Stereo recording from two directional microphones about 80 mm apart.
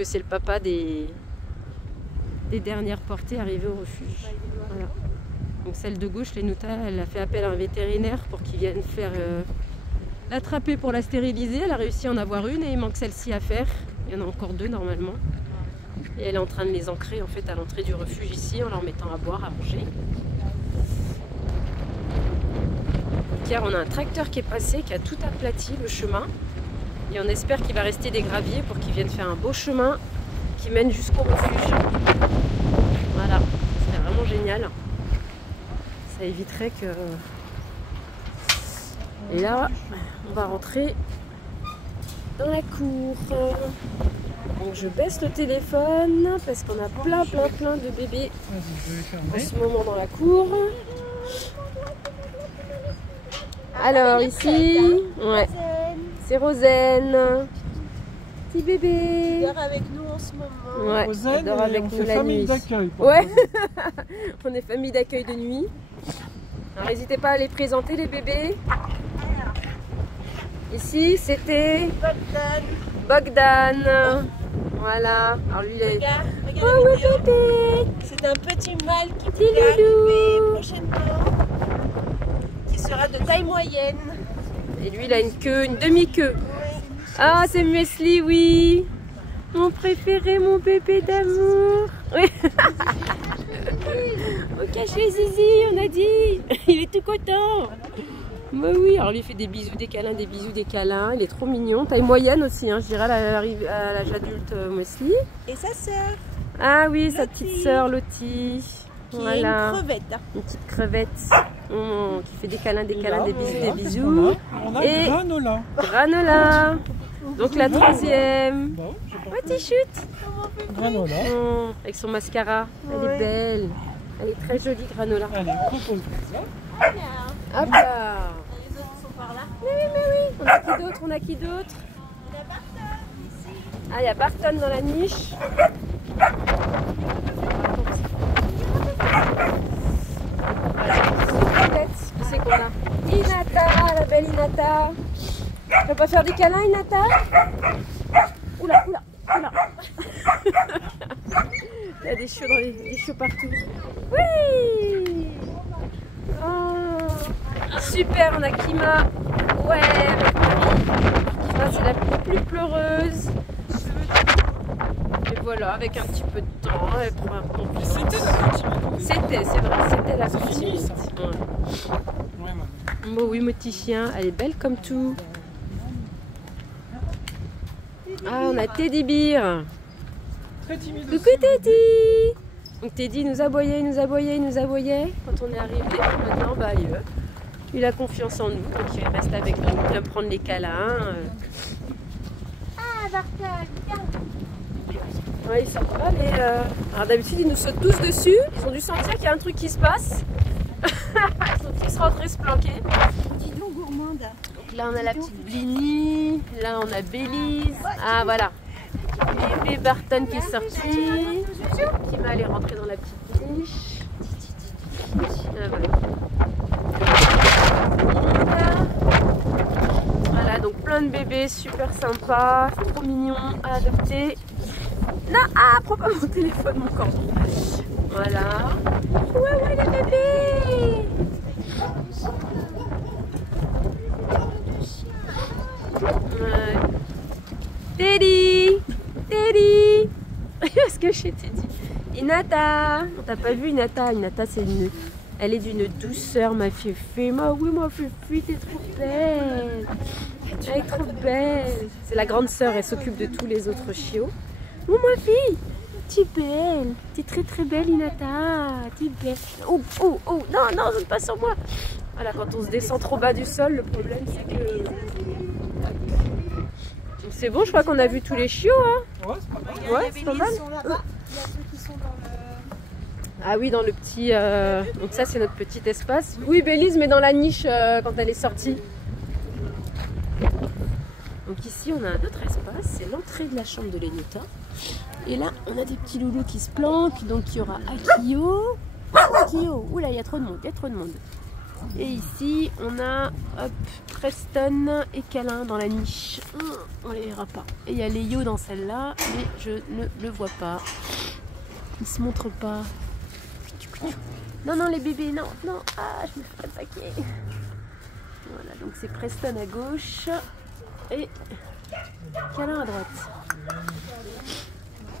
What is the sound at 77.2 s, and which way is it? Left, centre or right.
Speech, right.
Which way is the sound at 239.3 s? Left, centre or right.
Centre.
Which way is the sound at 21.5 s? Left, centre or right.
Centre.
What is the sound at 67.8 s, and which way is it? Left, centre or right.
Speech, left.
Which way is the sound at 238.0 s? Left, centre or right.
Centre.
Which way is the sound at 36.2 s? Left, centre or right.
Left.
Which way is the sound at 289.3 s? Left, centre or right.
Left.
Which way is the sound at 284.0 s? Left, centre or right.
Left.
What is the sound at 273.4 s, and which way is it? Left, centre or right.
Speech, left.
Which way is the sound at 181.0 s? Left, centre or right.
Centre.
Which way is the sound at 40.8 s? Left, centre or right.
Left.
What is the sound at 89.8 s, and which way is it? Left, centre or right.
Speech, right.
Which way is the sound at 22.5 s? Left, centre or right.
Centre.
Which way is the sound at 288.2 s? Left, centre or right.
Left.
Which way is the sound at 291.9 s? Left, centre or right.
Centre.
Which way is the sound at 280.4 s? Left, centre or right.
Centre.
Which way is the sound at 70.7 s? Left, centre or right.
Left.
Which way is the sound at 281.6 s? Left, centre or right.
Left.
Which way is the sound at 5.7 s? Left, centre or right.
Centre.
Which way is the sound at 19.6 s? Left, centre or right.
Centre.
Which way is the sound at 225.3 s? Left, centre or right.
Right.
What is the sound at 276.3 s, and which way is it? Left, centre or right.
Speech, left.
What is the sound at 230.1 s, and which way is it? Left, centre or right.
Speech, centre.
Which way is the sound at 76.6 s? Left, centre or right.
Right.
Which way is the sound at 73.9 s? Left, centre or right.
Centre.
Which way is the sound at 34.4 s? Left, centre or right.
Centre.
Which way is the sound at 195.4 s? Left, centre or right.
Left.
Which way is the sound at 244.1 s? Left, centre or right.
Left.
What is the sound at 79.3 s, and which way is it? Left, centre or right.
Speech, centre.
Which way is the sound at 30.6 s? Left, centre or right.
Centre.